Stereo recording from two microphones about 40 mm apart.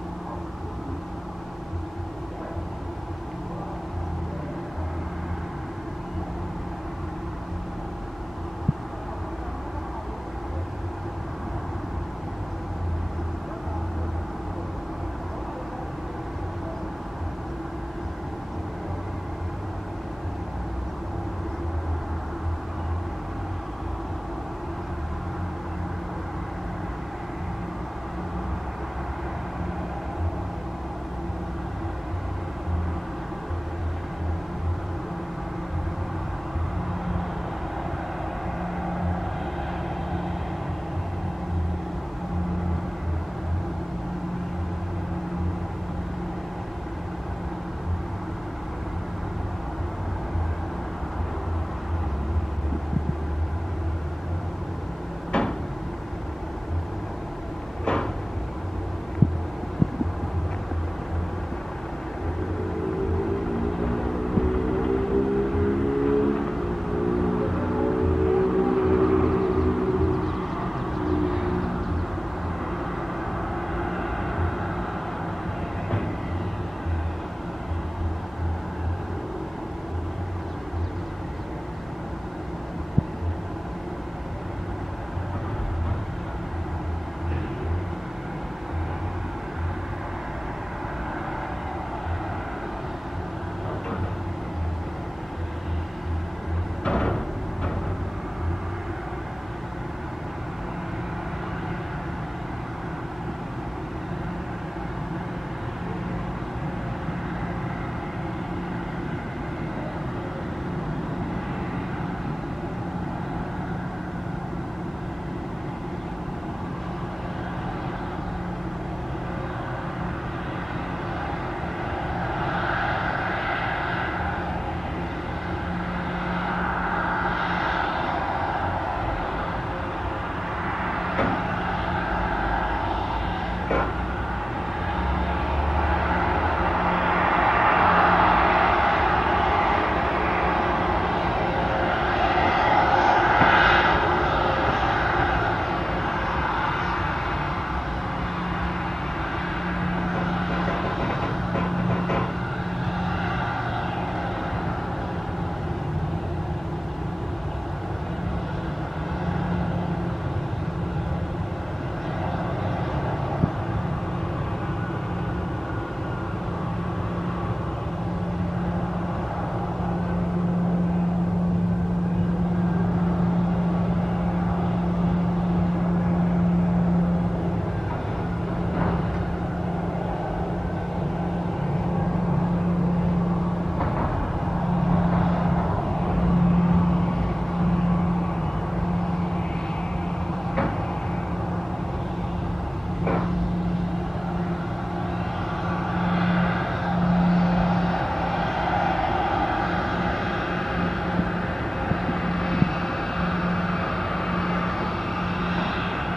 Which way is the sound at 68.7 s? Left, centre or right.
Centre.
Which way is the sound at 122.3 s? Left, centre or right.
Centre.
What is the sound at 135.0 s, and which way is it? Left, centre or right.
Vehicle, centre.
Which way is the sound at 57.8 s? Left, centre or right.
Left.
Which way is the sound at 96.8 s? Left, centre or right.
Left.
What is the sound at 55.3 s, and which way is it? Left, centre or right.
Cupboard open or close, left.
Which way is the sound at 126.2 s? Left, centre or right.
Centre.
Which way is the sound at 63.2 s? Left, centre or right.
Centre.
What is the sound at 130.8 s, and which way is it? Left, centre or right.
Vehicle, centre.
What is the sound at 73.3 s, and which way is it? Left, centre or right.
Vehicle, centre.